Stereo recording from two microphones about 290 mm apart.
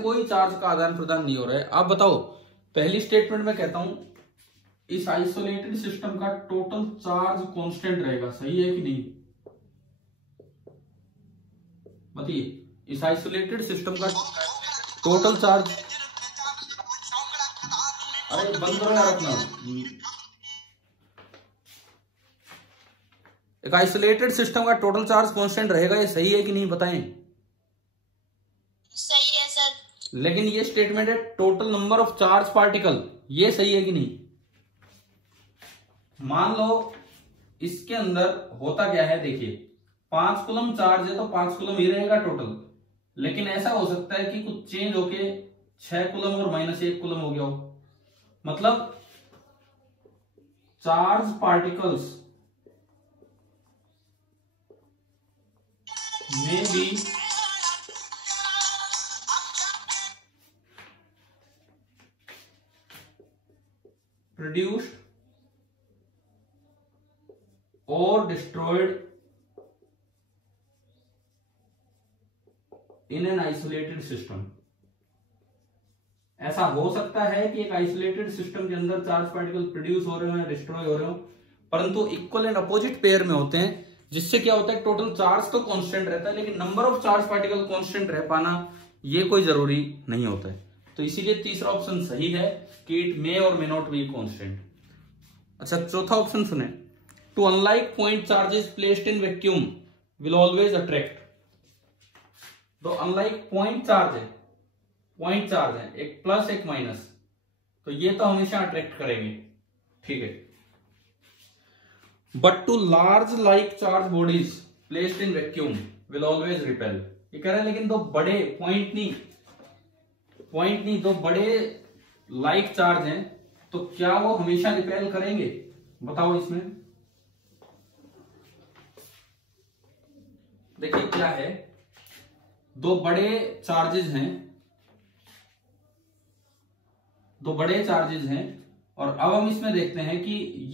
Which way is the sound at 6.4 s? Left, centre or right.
Centre.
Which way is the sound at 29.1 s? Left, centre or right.
Centre.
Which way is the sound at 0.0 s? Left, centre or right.
Centre.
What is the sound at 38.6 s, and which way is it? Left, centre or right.
Speech, centre.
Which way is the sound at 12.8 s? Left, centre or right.
Centre.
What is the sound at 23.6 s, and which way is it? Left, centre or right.
Speech, centre.